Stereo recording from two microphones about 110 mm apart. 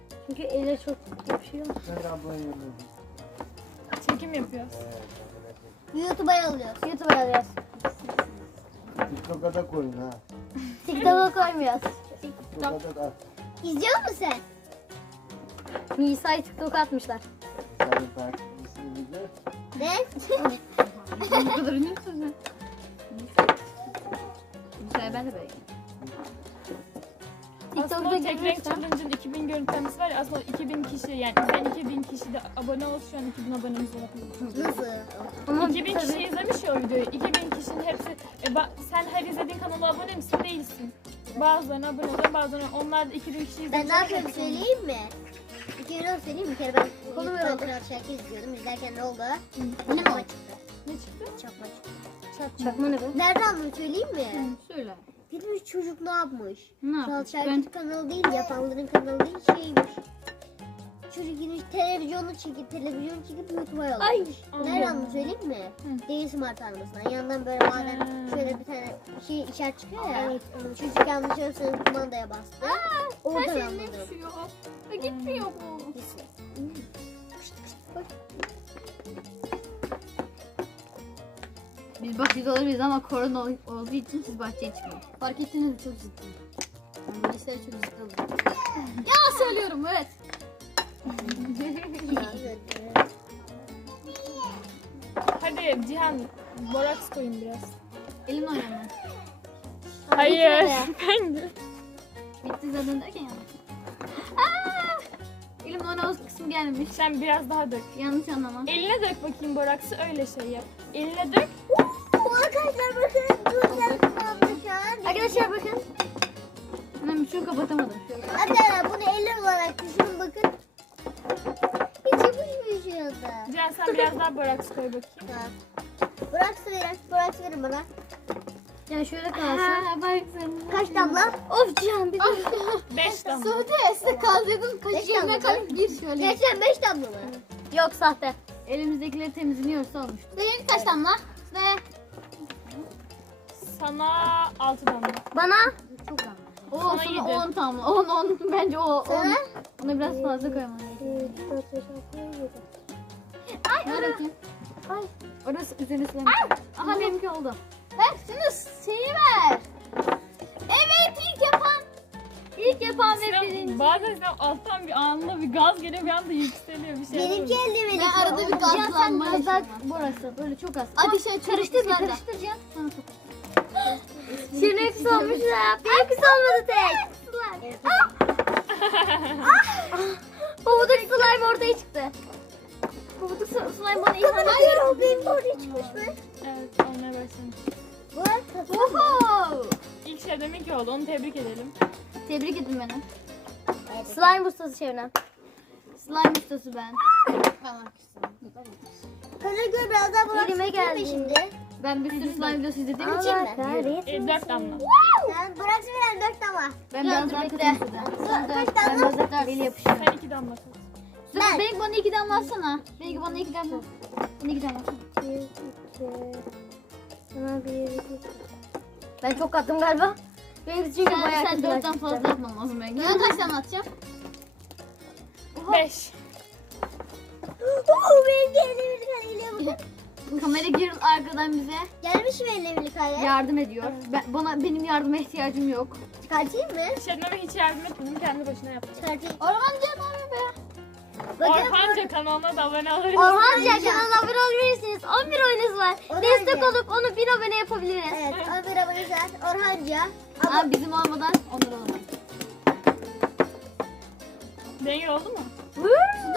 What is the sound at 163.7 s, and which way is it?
A woman's voice, 90° left.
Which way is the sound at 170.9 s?
35° right (ahead or behind).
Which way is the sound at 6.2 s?
40° left (ahead or behind).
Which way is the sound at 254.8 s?
90° left.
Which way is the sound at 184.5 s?
35° right (ahead or behind).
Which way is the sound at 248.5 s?
35° left (ahead or behind).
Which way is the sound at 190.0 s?
90° left.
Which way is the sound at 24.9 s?
10° right (ahead or behind).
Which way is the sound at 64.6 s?
40° left (ahead or behind).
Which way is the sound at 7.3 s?
15° right (ahead or behind).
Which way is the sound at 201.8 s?
10° right (ahead or behind).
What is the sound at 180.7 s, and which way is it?
Speech, 10° left (ahead or behind).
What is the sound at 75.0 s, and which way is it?
Speech, 15° right (ahead or behind).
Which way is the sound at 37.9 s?
90° left.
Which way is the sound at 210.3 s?
90° left.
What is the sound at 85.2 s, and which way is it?
Speech, 40° right (ahead or behind).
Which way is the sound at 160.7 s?
40° right (ahead or behind).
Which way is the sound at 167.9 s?
40° right (ahead or behind).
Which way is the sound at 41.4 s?
90° left.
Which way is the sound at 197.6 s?
40° right (ahead or behind).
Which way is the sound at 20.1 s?
35° right (ahead or behind).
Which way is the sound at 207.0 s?
10° right (ahead or behind).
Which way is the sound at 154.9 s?
5° left (ahead or behind).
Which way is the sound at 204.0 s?
90° left.